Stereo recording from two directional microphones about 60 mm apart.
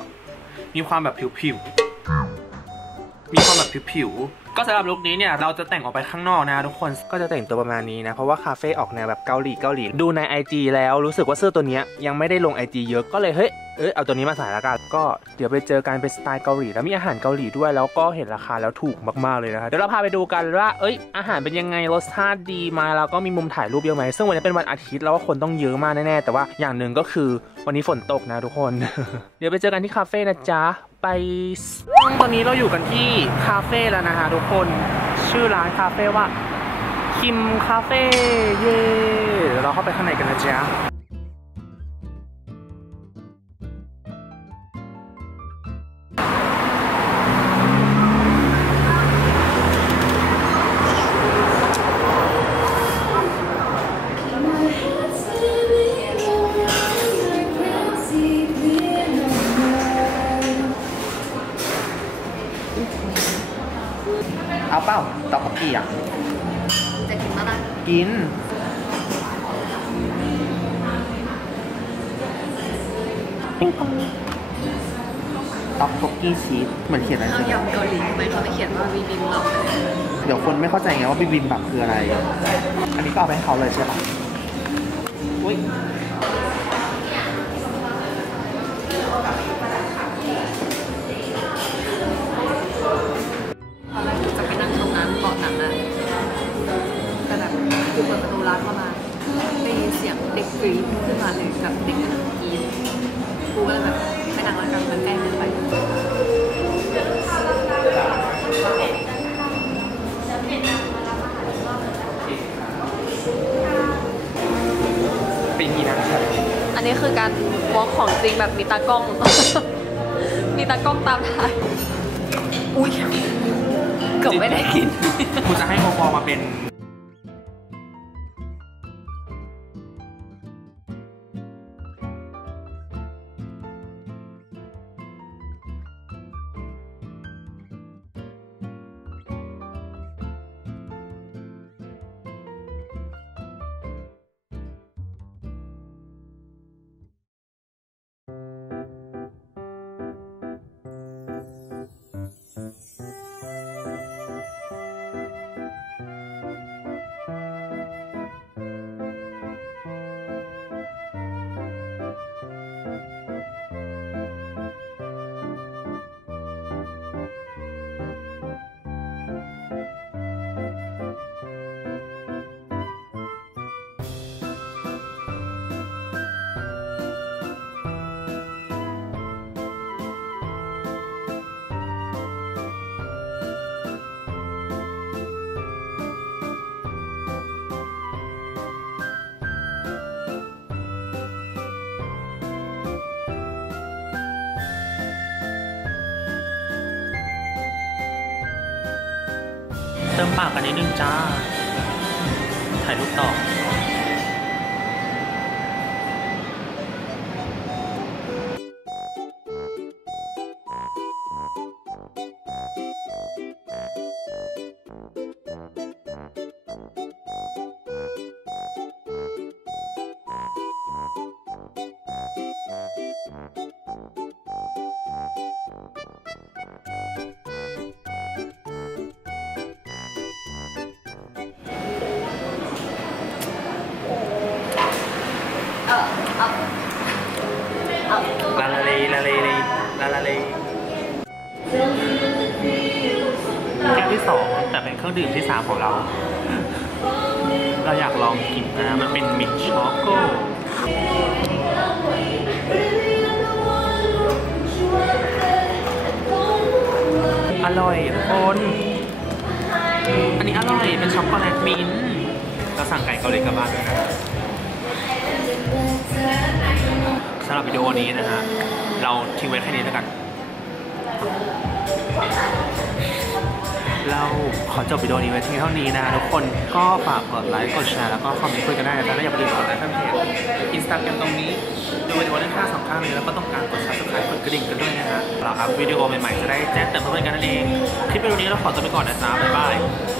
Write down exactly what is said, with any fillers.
มีความแบบผิวๆมีความแบบผิวๆก็สำหรับลุคนี้เนี่ยเราจะแต่งออกไปข้างนอกนะทุกคนก็จะแต่งตัวประมาณนี้นะเพราะว่าคาเฟ่ออกแนวแบบเกาหลีเกาหลีดูใน ไอ จี แล้วรู้สึกว่าเสื้อตัวนี้ยังไม่ได้ลง ไอ จี เยอะก็เลยเฮ้ยเออเอาตัวนี้มาใส่แล้วกันก็เดี๋ยวไปเจอกันเป็นสไตล์เกาหลีแล้วมีอาหารเกาหลีด้วยแล้วก็เห็นราคาแล้วถูกมากๆเลยนะคะเดี๋ยวเราพาไปดูกันว่าเอ้ยอาหารเป็นยังไงรสชาติดีไหมแล้วก็มีมุมถ่ายรูปเยอะไหมซึ่งวันนี้เป็นวันอาทิตย์แล้วว่าคนต้องเยอะมากแน่ๆแต่ว่าอย่างหนึ่งก็คือวันนี้ฝนตกนะทุกคน เดี๋ยวไปเจอกันที่คาเฟ่นะจ๊ะไปตอนนี้เราอยู่กันที่คาเฟ่แล้วนะคะทุกคนชื่อร้านคาเฟ่ว่าคิมคาเฟ่เย่เดี๋ยวเราเข้าไปข้างในกันนะจ๊ะเอาเปล่าตอกกี้อ่ะจะกินมั้ยกินปิ้งปองตอกกี้ชีสเหมือนเขียนอะไรเขายำเกาหลีทำไมเขาไม่เขียนว่าบิบิมบับเดี๋ยวคนไม่เข้าใจไงว่าบิบิมบับคืออะไรอันนี้ก็เอาไปให้เขาเลยใช่ปะอุ้ยคือเปิดประตูร้านเข้ามามีเสียงเด็กกรี๊ดขึ้นมาเลยแบบเด็กกรี๊ดกูก็เลยแบบไม่นั่งแล้วกันมันใกล้เกินไปเป็นอย่างนี้นะอันนี้คือการวอล์กของจริงแบบมีตากล้องมีตากล้องตามถ่ายอุ้ยเกือบไม่ได้กินกูจะให้โอปอมาเป็นเติมปากกันนิดนึงจ้าถ่ายรูปต่อลาลาเลลาเลลาลาเลแก้วที่สองแต่เป็นเครื่องดื่มที่สามของเราเราอยากลองกินนะมันเป็นมินช็อกโก้อร่อยทุกคนอันนี้อร่อยเป็นช็อกโกแลตมิ้นท์เราสั่งไก่เกาหลีกลับบ้านด้วยนะสำหรับวิดีโอนี้นะฮะเราทิ้งไว้แค่นี้แล้วกันเราขอจบวิดีโอนี้ไว้ที่เท่านี้นะทุกคนก็ฝากกดไลค์กดแชร์แล้วก็คอมเมนต์คุยกันได้นะจ๊ะและอย่าลืมกดไลค์แฟนเพจอินสตาแกรมตรงนี้ดูวิดีโอด้านข้างสองข้างเลยแล้วก็ต้องการกด ซับสไครบ์ กดกระดิ่งกันด้วยนะฮะเราอัพวิดีโอใหม่ๆจะได้แจ้งเตือนเพื่อนๆกันนั่นเองคลิปวิดีโอนี้เราขอตัวไปก่อนนะจ๊ะบ๊ายบาย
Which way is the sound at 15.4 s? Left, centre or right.
Left.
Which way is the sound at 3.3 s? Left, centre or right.
Centre.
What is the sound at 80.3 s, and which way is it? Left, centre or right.
Speech, left.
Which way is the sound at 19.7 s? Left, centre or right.
Centre.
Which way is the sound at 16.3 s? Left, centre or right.
Centre.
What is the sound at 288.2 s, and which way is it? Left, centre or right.
Speech, centre.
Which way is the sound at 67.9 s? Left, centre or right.
Left.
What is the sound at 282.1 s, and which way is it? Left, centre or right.
Speech, centre.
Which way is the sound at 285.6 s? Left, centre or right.
Centre.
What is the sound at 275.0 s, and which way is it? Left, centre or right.
Speech, centre.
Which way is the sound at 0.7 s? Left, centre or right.
Centre.